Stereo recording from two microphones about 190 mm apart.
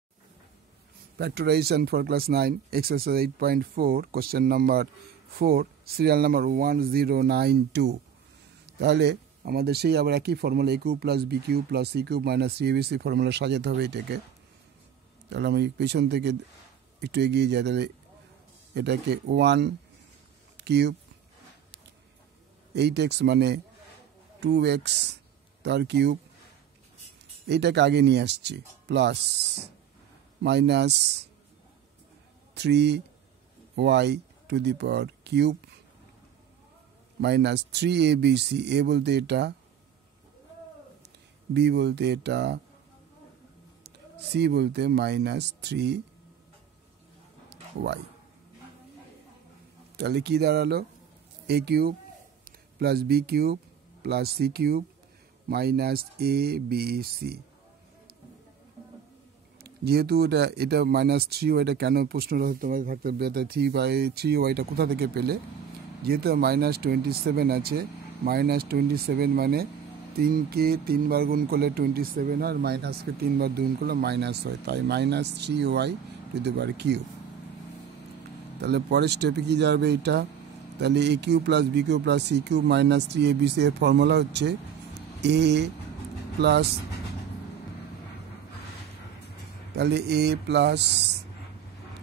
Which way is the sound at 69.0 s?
55° right (ahead or behind).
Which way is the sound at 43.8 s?
60° right (ahead or behind).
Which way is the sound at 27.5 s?
65° right (ahead or behind).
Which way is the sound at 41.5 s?
65° right (ahead or behind).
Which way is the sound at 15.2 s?
60° right (ahead or behind).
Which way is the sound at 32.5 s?
65° right (ahead or behind).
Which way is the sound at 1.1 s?
60° right (ahead or behind).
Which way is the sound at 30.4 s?
65° right (ahead or behind).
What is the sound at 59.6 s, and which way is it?
Speech, 55° right (ahead or behind).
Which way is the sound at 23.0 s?
65° right (ahead or behind).